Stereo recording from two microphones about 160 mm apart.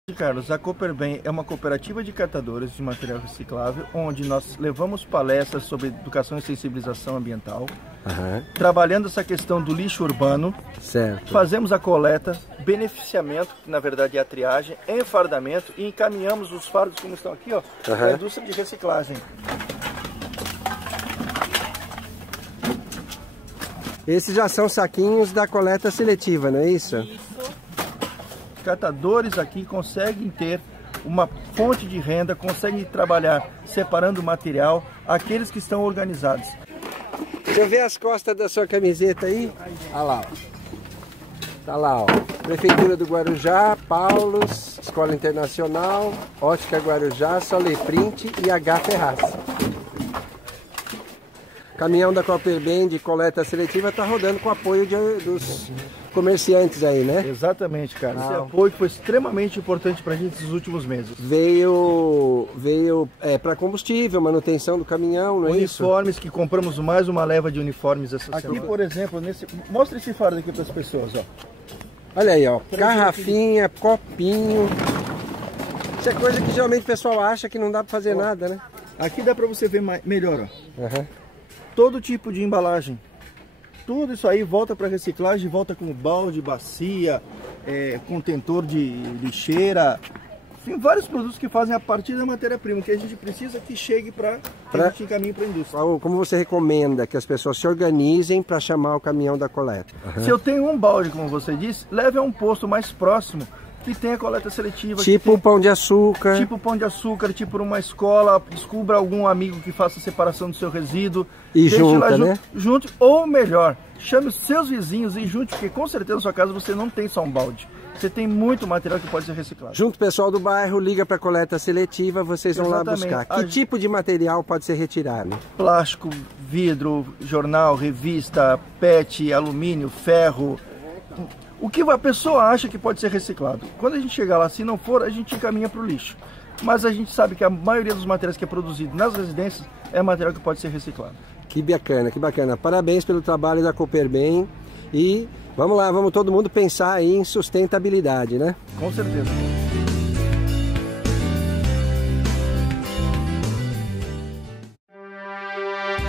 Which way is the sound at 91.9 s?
40° left (ahead or behind).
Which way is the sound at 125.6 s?
5° left (ahead or behind).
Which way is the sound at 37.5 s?
50° left (ahead or behind).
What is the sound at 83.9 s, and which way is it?
Speech, 10° left (ahead or behind).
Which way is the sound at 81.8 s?
15° left (ahead or behind).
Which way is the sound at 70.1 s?
25° right (ahead or behind).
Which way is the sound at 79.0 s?
60° left (ahead or behind).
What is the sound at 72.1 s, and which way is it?
Speech, 20° left (ahead or behind).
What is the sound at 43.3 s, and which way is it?
Speech, 15° left (ahead or behind).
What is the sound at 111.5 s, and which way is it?
Speech, 20° left (ahead or behind).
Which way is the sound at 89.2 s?
20° left (ahead or behind).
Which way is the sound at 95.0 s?
50° left (ahead or behind).